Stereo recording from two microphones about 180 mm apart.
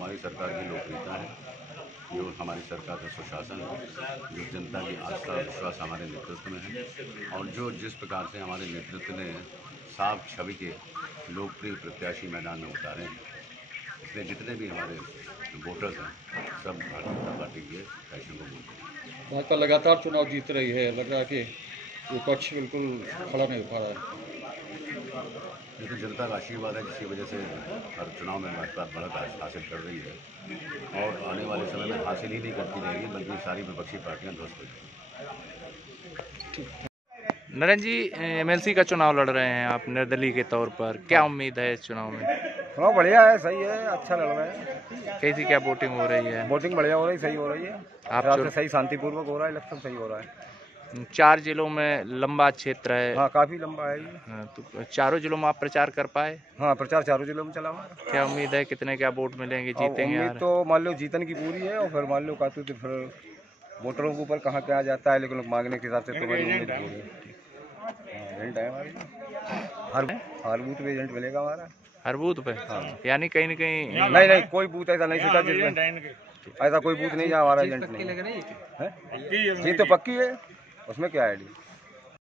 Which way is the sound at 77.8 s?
60° right (ahead or behind).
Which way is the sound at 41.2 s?
Centre (ahead or behind).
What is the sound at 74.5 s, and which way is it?
A man's voice, 10° right (ahead or behind).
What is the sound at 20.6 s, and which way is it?
A man's voice, 65° right (ahead or behind).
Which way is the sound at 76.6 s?
5° right (ahead or behind).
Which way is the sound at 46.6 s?
10° right (ahead or behind).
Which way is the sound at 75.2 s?
35° right (ahead or behind).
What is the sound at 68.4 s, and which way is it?
A man's voice, 5° right (ahead or behind).